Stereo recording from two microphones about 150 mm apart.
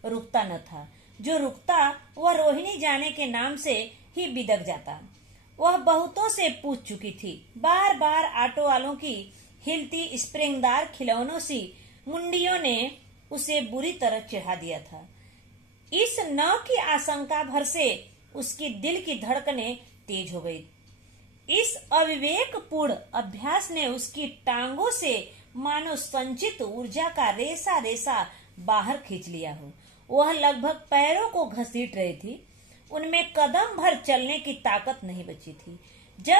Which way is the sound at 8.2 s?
45° right (ahead or behind).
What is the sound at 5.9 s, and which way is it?
A woman's voice, 60° right (ahead or behind).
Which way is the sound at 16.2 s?
55° right (ahead or behind).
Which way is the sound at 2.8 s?
60° right (ahead or behind).